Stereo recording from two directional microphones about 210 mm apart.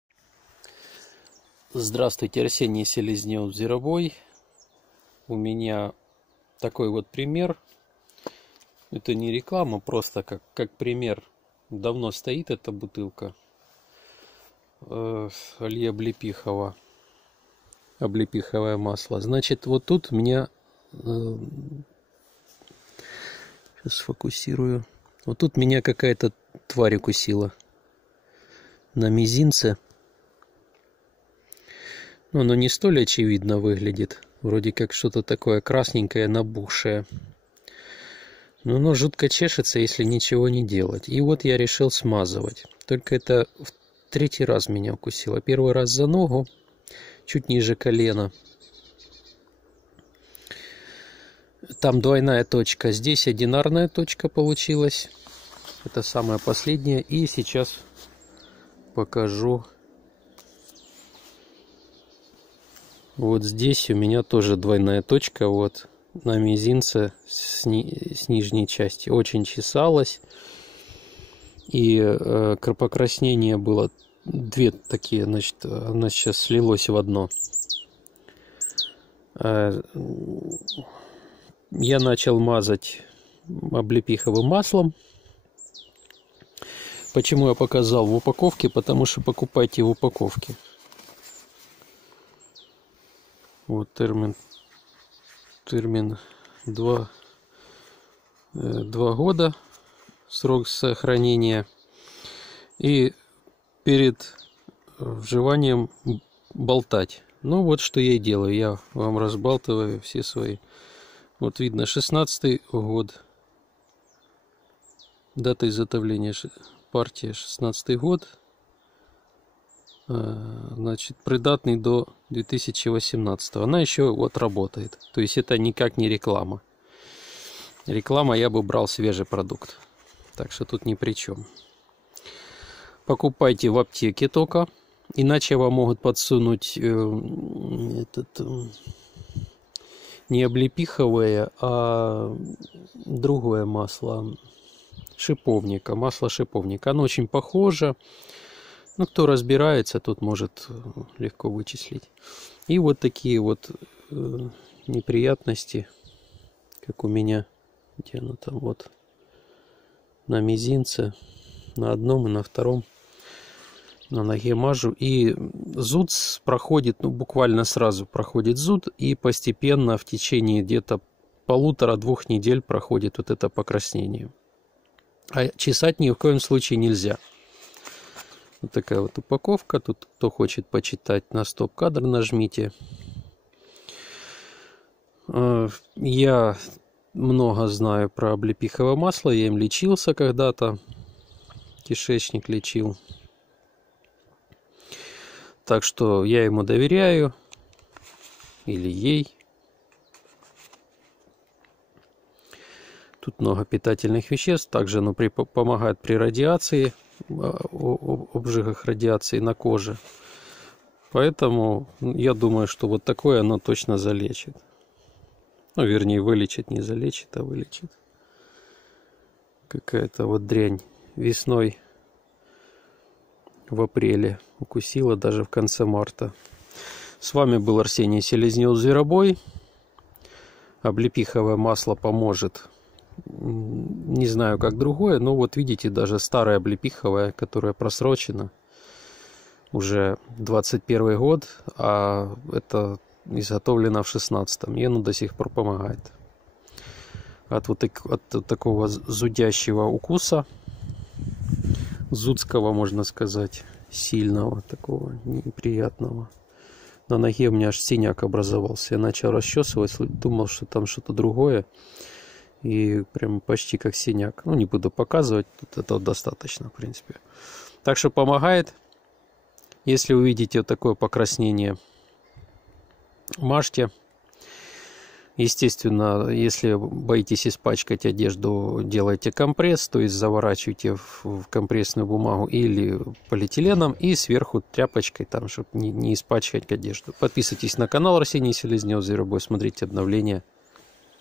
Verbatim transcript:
Здравствуйте, Арсений Селезнев, Зверобой. У меня такой вот пример. Это не реклама, просто как, как пример. Давно стоит эта бутылка. Ольи облепихово. Облепиховое масло. Значит, вот тут у меня... Сейчас сфокусирую. Вот тут меня какая-то тварь укусила. На мизинце. Ну, оно не столь очевидно выглядит. Вроде как что-то такое красненькое, набухшее. Но оно жутко чешется, если ничего не делать. И вот я решил смазывать. Только это в третий раз меня укусило. Первый раз за ногу, чуть ниже колена. Там двойная точка. Здесь одинарная точка получилась. Это самая последняя. И сейчас покажу. Вот здесь у меня тоже двойная точка, вот на мизинце с, ни, с нижней части. Очень чесалась. И э, покраснение было две такие, значит, она сейчас слилось в одно. Э, я начал мазать облепиховым маслом. Почему я показал в упаковке? Потому что покупайте в упаковке. Вот термин, термин два, два года, срок сохранения. И перед вживанием болтать. Ну вот что я и делаю. Я вам разбалтываю все свои. Вот видно, шестнадцатый год. Дата изготовления партии шестнадцатый год. Значит, придатный до две тысячи восемнадцатого. Она еще вот работает. То есть это никак не реклама. Реклама, я бы брал свежий продукт. Так что тут ни при чем. Покупайте в аптеке только. Иначе вам могут подсунуть э, этот, э, не облепиховое, а другое масло шиповника. Масло шиповника. Оно очень похоже. Ну, кто разбирается, тот может легко вычислить. И вот такие вот э, неприятности, как у меня, где оно там вот, на мизинце, на одном и на втором, на ноге мажу. И зуд проходит, ну, буквально сразу проходит зуд, и постепенно в течение где-то полутора-двух недель проходит вот это покраснение. А чесать ни в коем случае нельзя. Вот такая вот упаковка. Тут, кто хочет почитать, на стоп-кадр нажмите. Я много знаю про облепиховое масло. Я им лечился когда-то. Кишечник лечил. Так что я ему доверяю. Или ей. Тут много питательных веществ. Также оно при, помогает при радиации. Обжигах радиации на коже. Поэтому я думаю, что вот такое оно точно залечит. Ну, вернее, вылечит, не залечит, а вылечит. Какая-то вот дрянь весной в апреле укусила, даже в конце марта. С вами был Арсений Селезнев, Зверобой. Облепиховое масло поможет. Не знаю, как другое, но вот видите, даже старое облепиховое, которое просрочено, уже двадцать первый год, а это изготовлено в шестнадцатом, и оно до сих пор помогает. От вот, так, от такого зудящего укуса, зудского, можно сказать, сильного, такого неприятного. На ноге у меня аж синяк образовался. Я начал расчесывать, думал, что там что-то другое. И прям почти как синяк. Ну, не буду показывать. Тут этого достаточно, в принципе. Так что помогает. Если увидите вот такое покраснение, мажьте. Естественно, если боитесь испачкать одежду, делайте компресс. То есть заворачивайте в компрессную бумагу или полиэтиленом. И сверху тряпочкой, там, чтобы не, не испачкать одежду. Подписывайтесь на канал Арсений Селезнев, Зверобой. Смотрите обновления.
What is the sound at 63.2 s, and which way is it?
Speech, 5° left (ahead or behind).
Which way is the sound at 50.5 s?
50° right (ahead or behind).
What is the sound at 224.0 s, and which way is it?
Speech, 5° left (ahead or behind).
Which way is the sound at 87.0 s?
25° left (ahead or behind).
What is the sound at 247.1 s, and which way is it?
Speech, 5° left (ahead or behind).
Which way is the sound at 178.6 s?
Centre (ahead or behind).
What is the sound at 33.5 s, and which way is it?
Speech, centre (ahead or behind).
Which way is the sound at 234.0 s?
5° left (ahead or behind).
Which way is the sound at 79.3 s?
10° left (ahead or behind).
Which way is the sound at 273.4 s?
5° left (ahead or behind).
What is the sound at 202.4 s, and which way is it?
Speech, centre (ahead or behind).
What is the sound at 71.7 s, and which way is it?
Speech, 15° left (ahead or behind).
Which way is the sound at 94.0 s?
5° left (ahead or behind).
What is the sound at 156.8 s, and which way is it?
Speech, centre (ahead or behind).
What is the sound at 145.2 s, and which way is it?
Speech, 5° left (ahead or behind).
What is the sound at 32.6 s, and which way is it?
Speech, 20° right (ahead or behind).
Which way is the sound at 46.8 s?
20° right (ahead or behind).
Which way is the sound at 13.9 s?
10° right (ahead or behind).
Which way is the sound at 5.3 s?
Centre (ahead or behind).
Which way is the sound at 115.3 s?
Centre (ahead or behind).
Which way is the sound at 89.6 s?
15° left (ahead or behind).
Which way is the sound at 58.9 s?
5° left (ahead or behind).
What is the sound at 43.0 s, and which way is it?
Speech, centre (ahead or behind).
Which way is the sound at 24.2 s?
15° right (ahead or behind).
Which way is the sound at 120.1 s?
Centre (ahead or behind).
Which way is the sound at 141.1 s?
15° left (ahead or behind).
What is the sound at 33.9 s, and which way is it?
Speech, 20° right (ahead or behind).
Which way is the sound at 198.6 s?
Centre (ahead or behind).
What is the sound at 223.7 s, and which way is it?
Speech, 5° left (ahead or behind).